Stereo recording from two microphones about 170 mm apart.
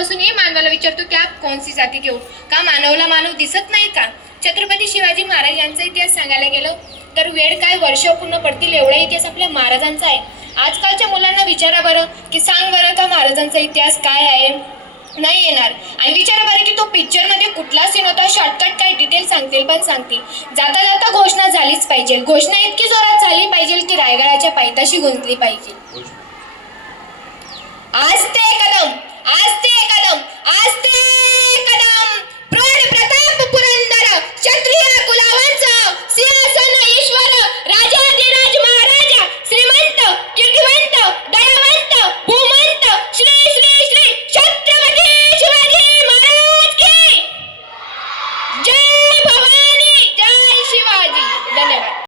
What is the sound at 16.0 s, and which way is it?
A woman's voice, 40° right (ahead or behind).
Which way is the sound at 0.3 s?
90° right.